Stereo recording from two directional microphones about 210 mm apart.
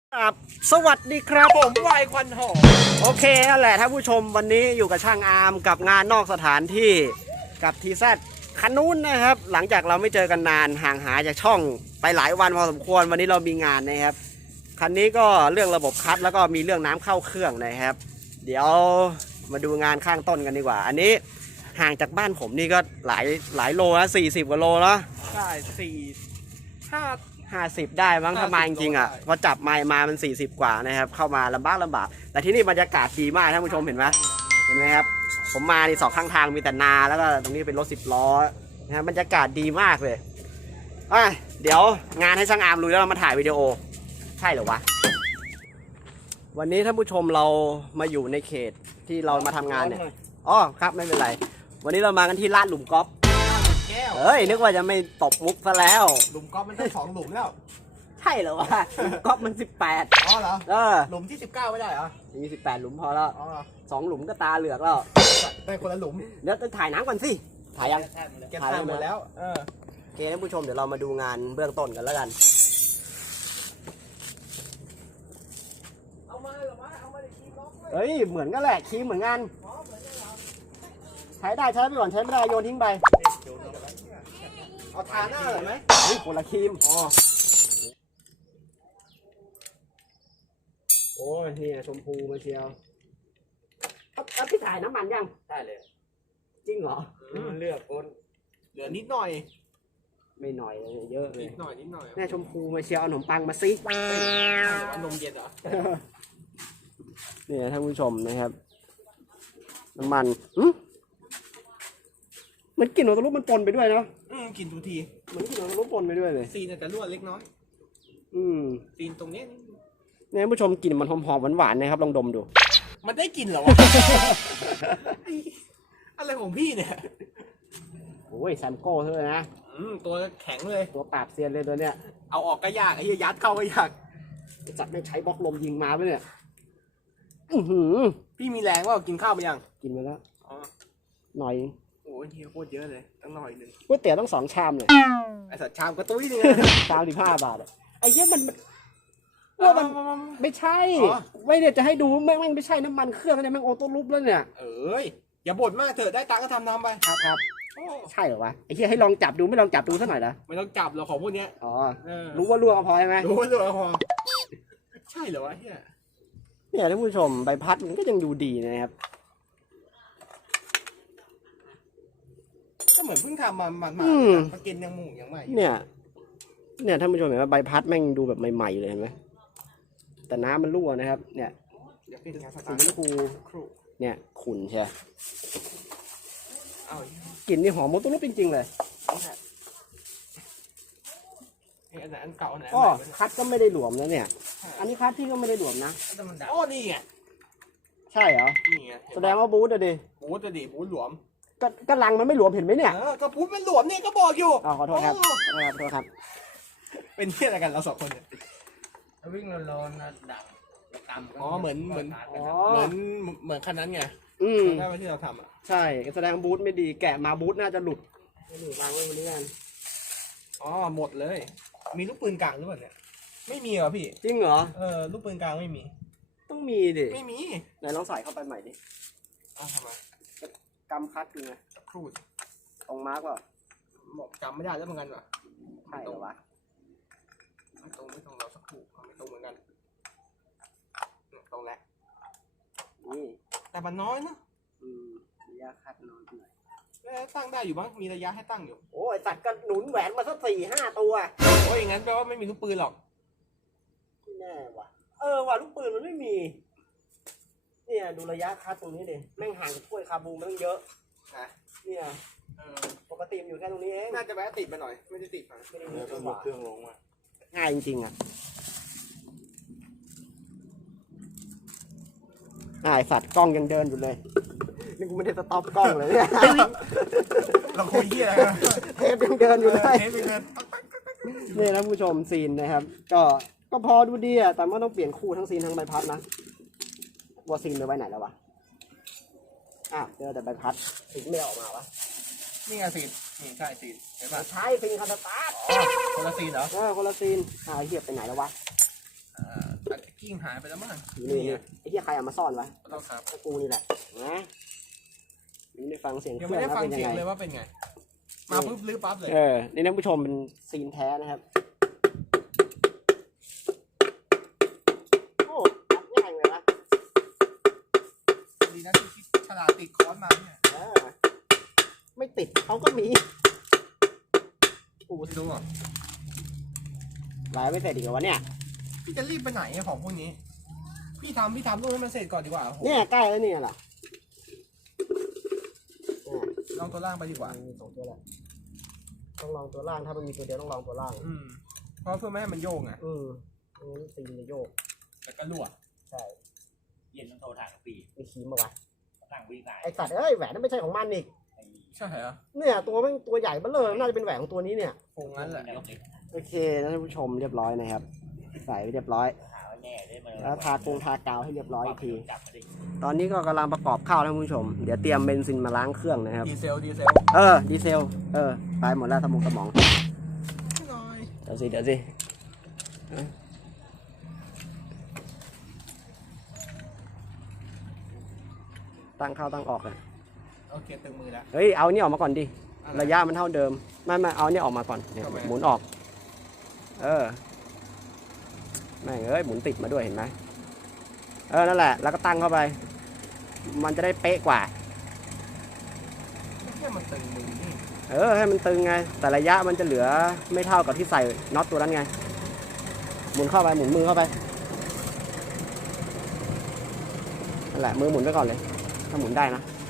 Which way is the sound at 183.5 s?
30° left (ahead or behind).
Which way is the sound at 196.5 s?
30° left (ahead or behind).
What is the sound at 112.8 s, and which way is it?
Speech, 45° left (ahead or behind).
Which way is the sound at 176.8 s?
35° left (ahead or behind).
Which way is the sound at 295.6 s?
Centre (ahead or behind).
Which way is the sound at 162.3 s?
45° left (ahead or behind).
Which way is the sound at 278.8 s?
Centre (ahead or behind).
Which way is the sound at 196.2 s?
55° left (ahead or behind).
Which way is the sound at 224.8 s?
30° left (ahead or behind).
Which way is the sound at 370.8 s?
30° left (ahead or behind).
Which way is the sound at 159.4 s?
45° left (ahead or behind).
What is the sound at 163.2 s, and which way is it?
Speech, 20° left (ahead or behind).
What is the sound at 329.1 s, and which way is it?
Speech, 20° right (ahead or behind).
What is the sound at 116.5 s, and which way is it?
Speech, 25° left (ahead or behind).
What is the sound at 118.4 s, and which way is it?
Music, 45° left (ahead or behind).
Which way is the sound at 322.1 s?
20° left (ahead or behind).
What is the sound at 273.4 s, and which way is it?
Speech, 30° left (ahead or behind).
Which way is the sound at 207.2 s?
35° left (ahead or behind).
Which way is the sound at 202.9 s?
35° left (ahead or behind).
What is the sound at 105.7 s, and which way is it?
Speech, 50° left (ahead or behind).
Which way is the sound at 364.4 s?
10° left (ahead or behind).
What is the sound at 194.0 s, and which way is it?
Speech, 40° left (ahead or behind).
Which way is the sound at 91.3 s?
30° left (ahead or behind).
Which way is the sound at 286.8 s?
5° left (ahead or behind).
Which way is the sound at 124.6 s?
45° left (ahead or behind).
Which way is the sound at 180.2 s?
40° left (ahead or behind).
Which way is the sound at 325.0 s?
20° left (ahead or behind).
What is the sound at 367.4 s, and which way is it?
Speech, 15° left (ahead or behind).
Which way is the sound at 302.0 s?
20° left (ahead or behind).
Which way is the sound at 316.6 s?
5° left (ahead or behind).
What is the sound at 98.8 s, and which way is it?
Speech, 30° left (ahead or behind).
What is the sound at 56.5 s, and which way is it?
Speech, 5° left (ahead or behind).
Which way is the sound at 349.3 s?
35° left (ahead or behind).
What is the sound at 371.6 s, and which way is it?
Speech, 40° left (ahead or behind).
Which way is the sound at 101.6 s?
25° left (ahead or behind).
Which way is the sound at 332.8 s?
30° left (ahead or behind).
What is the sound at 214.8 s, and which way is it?
Speech, 35° left (ahead or behind).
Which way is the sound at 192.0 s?
35° left (ahead or behind).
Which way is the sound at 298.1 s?
Centre (ahead or behind).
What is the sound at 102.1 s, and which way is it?
Speech, 50° left (ahead or behind).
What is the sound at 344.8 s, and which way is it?
Typing, 45° right (ahead or behind).